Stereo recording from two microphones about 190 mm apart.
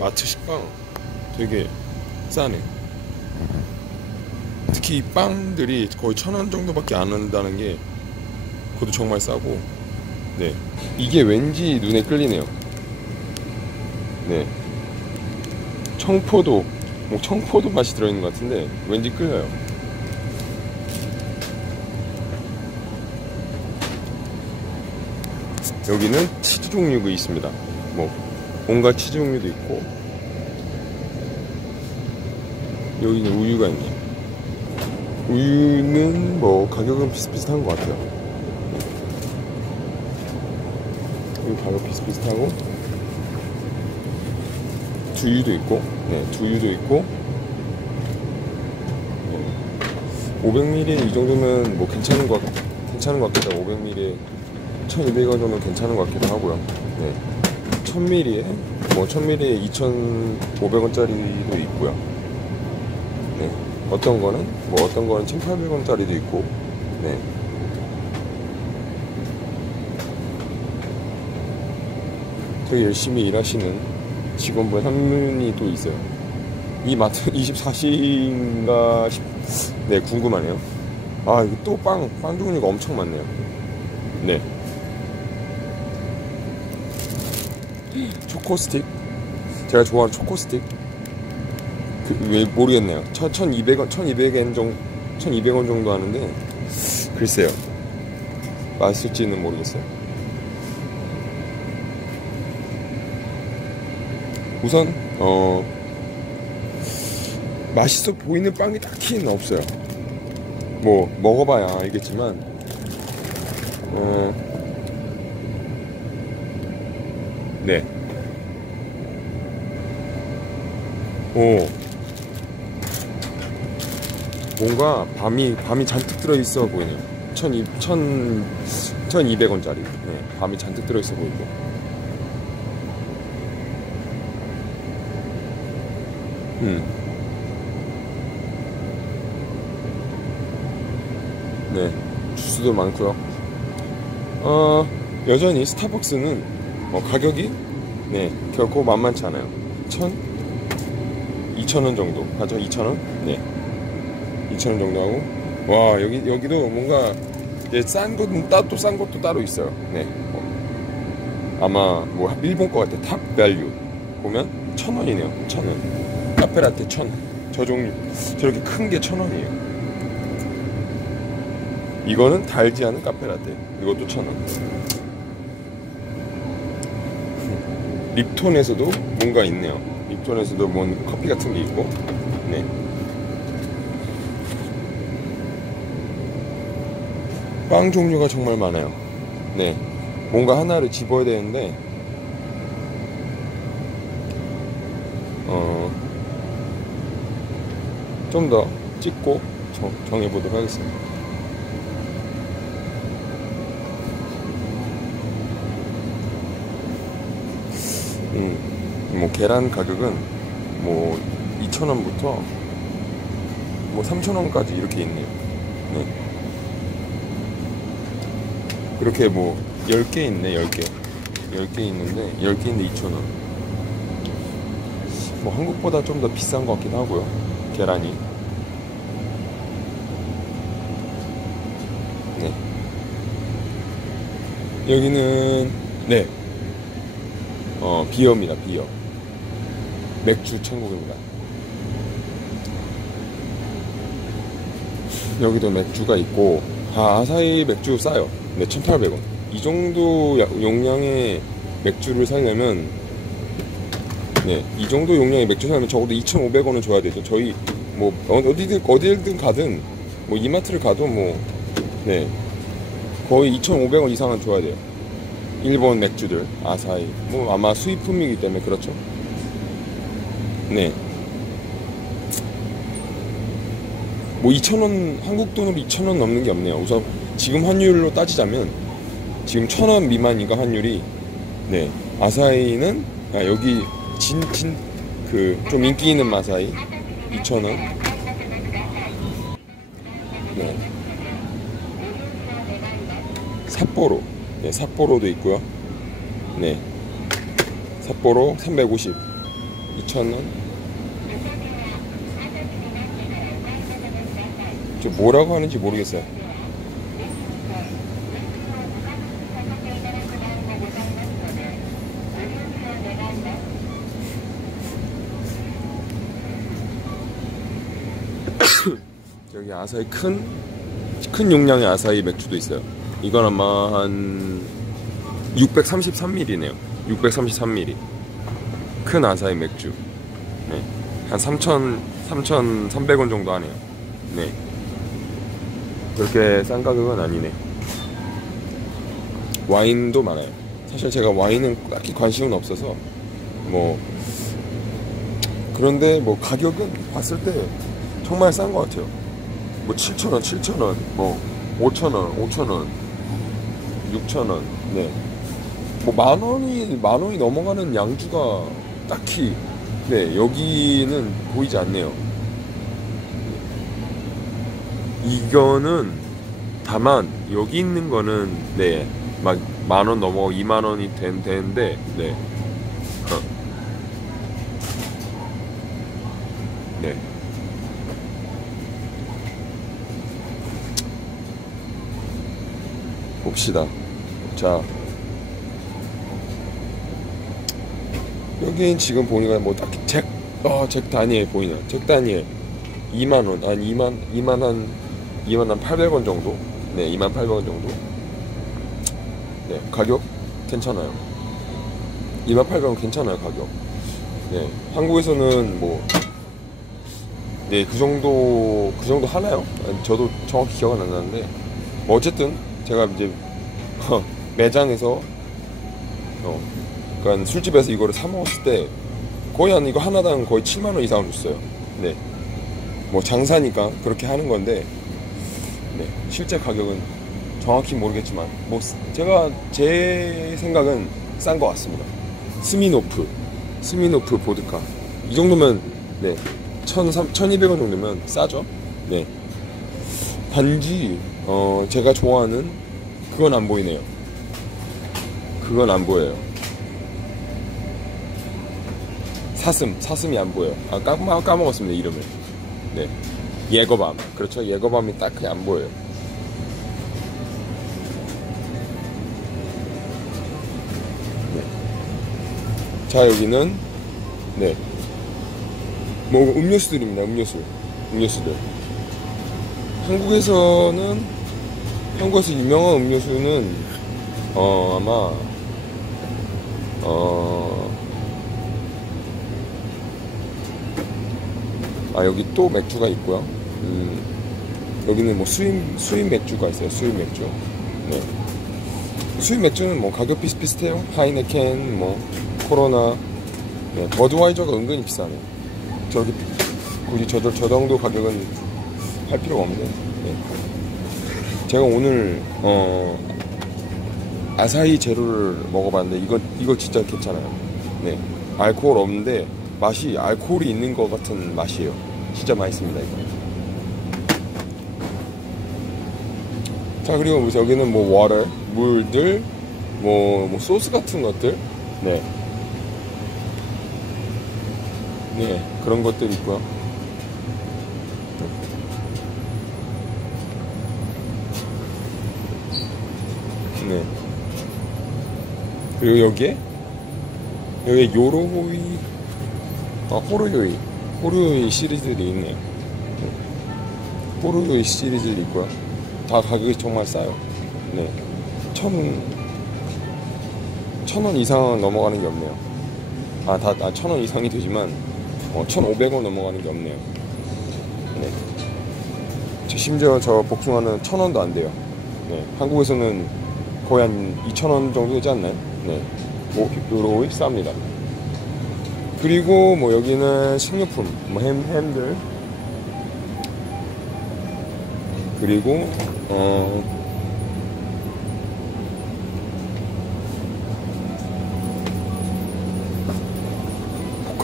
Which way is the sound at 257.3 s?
40° left (ahead or behind).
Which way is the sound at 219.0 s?
50° left (ahead or behind).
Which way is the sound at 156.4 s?
65° left (ahead or behind).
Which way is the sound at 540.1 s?
25° left (ahead or behind).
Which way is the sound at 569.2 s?
40° left (ahead or behind).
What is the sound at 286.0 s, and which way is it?
Speech, 25° left (ahead or behind).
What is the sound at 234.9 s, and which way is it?
Speech, 35° left (ahead or behind).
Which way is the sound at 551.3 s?
25° left (ahead or behind).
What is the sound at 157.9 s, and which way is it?
Speech, 35° left (ahead or behind).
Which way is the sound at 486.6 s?
30° left (ahead or behind).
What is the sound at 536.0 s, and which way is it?
Speech, 40° left (ahead or behind).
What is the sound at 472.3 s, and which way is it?
Speech, 35° left (ahead or behind).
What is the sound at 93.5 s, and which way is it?
Speech, 20° left (ahead or behind).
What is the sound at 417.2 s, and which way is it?
Speech, 35° left (ahead or behind).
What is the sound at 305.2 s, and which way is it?
Speech, 35° left (ahead or behind).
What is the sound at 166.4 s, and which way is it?
Speech, 80° left.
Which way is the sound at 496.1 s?
30° left (ahead or behind).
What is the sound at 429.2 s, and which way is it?
Speech, 45° left (ahead or behind).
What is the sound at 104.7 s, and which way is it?
Speech, 30° left (ahead or behind).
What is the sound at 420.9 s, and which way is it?
Speech, 35° left (ahead or behind).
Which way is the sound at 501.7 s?
40° left (ahead or behind).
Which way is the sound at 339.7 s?
40° left (ahead or behind).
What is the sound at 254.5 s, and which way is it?
Speech, 30° left (ahead or behind).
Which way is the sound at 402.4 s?
25° left (ahead or behind).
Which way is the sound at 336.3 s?
15° left (ahead or behind).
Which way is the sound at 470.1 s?
35° left (ahead or behind).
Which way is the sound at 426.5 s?
40° left (ahead or behind).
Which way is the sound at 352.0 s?
20° left (ahead or behind).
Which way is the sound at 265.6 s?
30° left (ahead or behind).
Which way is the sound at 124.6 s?
20° left (ahead or behind).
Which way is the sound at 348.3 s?
20° left (ahead or behind).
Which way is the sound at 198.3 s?
30° left (ahead or behind).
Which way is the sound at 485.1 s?
35° left (ahead or behind).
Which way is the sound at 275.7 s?
35° left (ahead or behind).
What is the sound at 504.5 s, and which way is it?
Speech, 70° left (ahead or behind).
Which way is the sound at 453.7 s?
25° left (ahead or behind).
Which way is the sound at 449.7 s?
30° left (ahead or behind).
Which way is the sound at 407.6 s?
25° left (ahead or behind).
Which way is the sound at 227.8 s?
25° left (ahead or behind).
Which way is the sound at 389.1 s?
35° left (ahead or behind).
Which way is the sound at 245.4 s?
25° left (ahead or behind).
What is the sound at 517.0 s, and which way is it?
Speech, 35° left (ahead or behind).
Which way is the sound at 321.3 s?
25° left (ahead or behind).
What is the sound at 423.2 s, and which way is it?
Speech, 45° left (ahead or behind).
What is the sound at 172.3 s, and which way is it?
Speech, 35° left (ahead or behind).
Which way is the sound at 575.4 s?
40° left (ahead or behind).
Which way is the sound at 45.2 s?
25° left (ahead or behind).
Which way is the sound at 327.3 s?
Centre (ahead or behind).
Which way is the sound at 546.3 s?
30° left (ahead or behind).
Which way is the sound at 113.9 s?
70° left (ahead or behind).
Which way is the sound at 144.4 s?
25° left (ahead or behind).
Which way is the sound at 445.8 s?
25° left (ahead or behind).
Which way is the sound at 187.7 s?
55° left (ahead or behind).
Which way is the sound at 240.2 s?
25° left (ahead or behind).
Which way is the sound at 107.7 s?
55° left (ahead or behind).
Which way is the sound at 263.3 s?
30° left (ahead or behind).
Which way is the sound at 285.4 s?
40° left (ahead or behind).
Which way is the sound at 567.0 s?
30° left (ahead or behind).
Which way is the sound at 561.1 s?
20° left (ahead or behind).